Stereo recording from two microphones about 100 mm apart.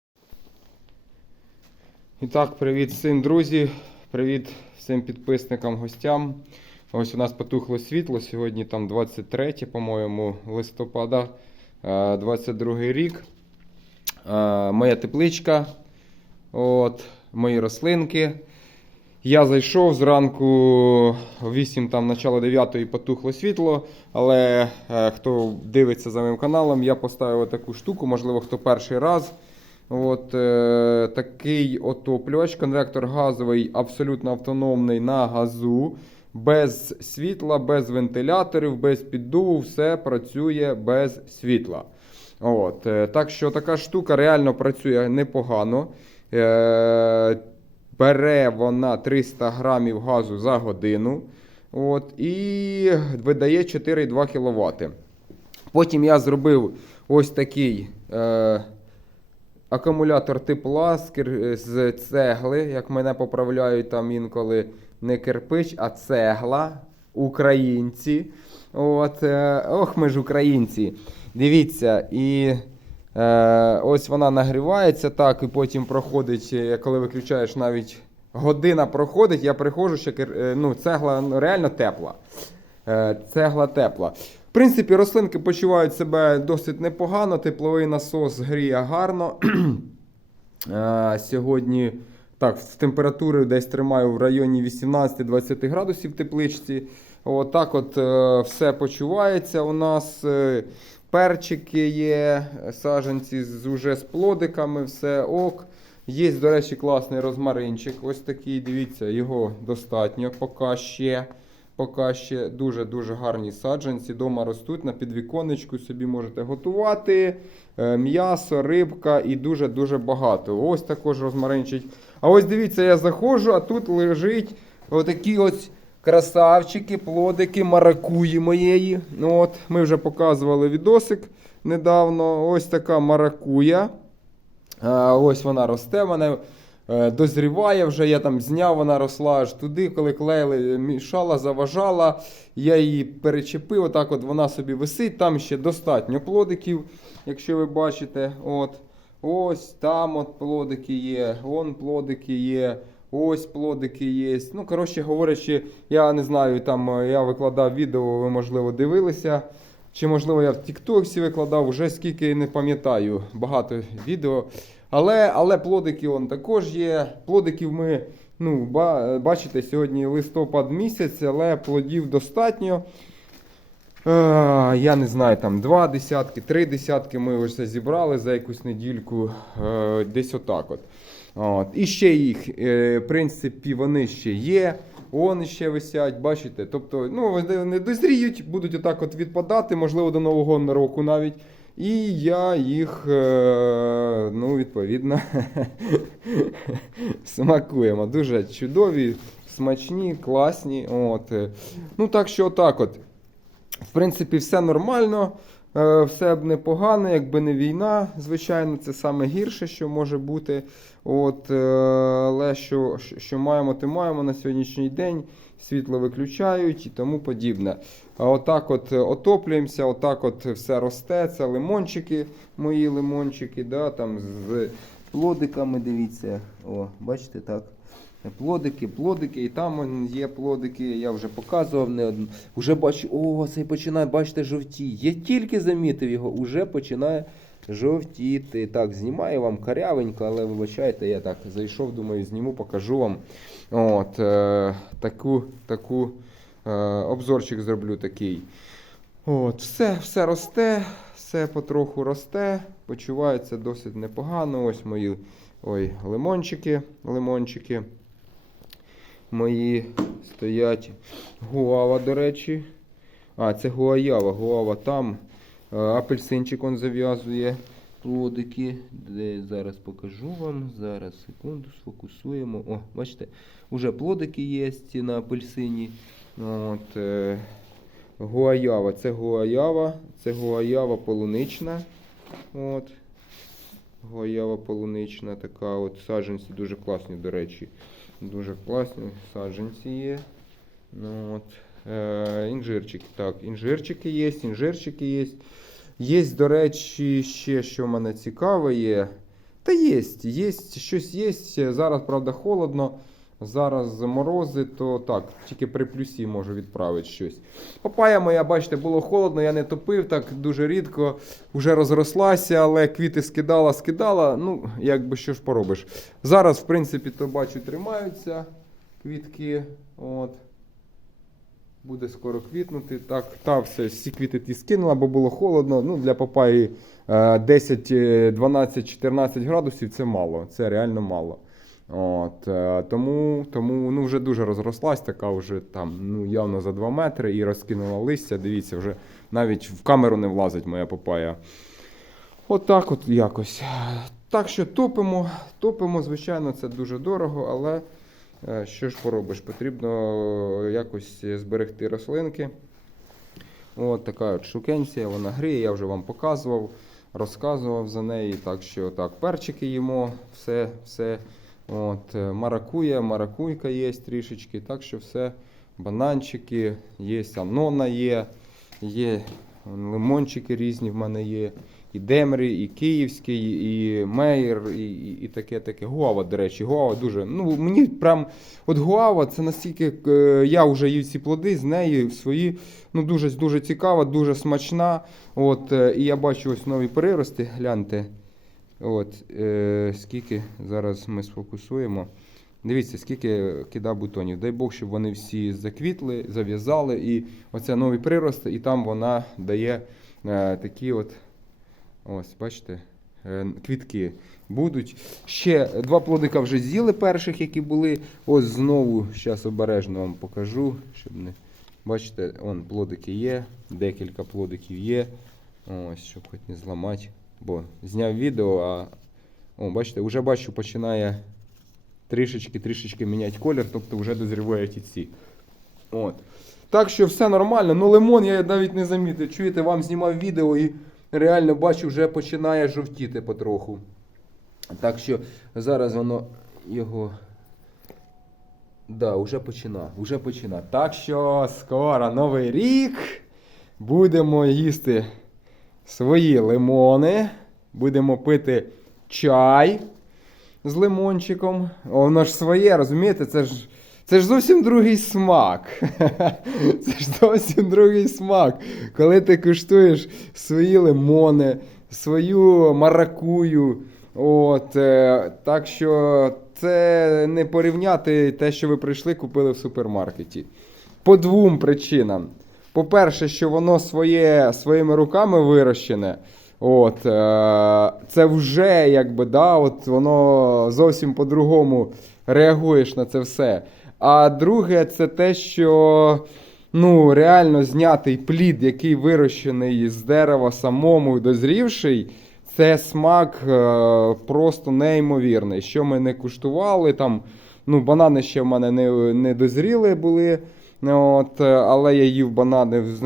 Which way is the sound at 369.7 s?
20° right (ahead or behind).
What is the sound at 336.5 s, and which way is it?
Speech, 5° right (ahead or behind).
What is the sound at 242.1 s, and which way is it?
Speech, 20° right (ahead or behind).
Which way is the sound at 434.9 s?
10° right (ahead or behind).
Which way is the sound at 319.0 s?
35° left (ahead or behind).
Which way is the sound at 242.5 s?
5° right (ahead or behind).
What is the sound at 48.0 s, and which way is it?
Speech, 5° left (ahead or behind).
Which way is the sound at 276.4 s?
15° left (ahead or behind).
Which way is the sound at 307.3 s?
15° right (ahead or behind).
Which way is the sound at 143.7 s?
Centre (ahead or behind).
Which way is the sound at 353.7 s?
5° right (ahead or behind).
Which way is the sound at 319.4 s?
15° left (ahead or behind).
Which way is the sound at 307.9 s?
Centre (ahead or behind).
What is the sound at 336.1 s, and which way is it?
Speech, 15° left (ahead or behind).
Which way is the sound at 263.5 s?
10° left (ahead or behind).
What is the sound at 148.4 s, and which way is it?
Speech, 5° right (ahead or behind).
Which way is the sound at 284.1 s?
Centre (ahead or behind).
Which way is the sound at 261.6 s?
20° left (ahead or behind).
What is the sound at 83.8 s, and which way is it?
A man's voice, centre (ahead or behind).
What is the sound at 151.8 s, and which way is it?
Speech, 20° right (ahead or behind).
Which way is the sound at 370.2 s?
Centre (ahead or behind).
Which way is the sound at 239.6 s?
20° right (ahead or behind).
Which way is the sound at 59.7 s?
10° right (ahead or behind).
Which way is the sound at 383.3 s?
5° left (ahead or behind).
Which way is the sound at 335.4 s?
15° right (ahead or behind).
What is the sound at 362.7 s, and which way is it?
A man's voice, 10° left (ahead or behind).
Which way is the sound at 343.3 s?
5° right (ahead or behind).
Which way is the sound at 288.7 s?
20° left (ahead or behind).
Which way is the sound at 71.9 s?
5° right (ahead or behind).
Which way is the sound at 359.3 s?
Centre (ahead or behind).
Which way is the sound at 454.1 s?
5° left (ahead or behind).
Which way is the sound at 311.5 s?
5° right (ahead or behind).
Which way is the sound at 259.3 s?
10° left (ahead or behind).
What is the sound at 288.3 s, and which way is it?
Speech, 5° left (ahead or behind).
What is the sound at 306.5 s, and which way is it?
Speech, centre (ahead or behind).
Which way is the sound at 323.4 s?
10° right (ahead or behind).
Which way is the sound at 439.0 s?
10° right (ahead or behind).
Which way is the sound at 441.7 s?
Centre (ahead or behind).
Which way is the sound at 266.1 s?
20° left (ahead or behind).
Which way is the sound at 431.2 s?
5° right (ahead or behind).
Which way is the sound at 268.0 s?
Centre (ahead or behind).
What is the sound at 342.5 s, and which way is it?
Speech, 10° right (ahead or behind).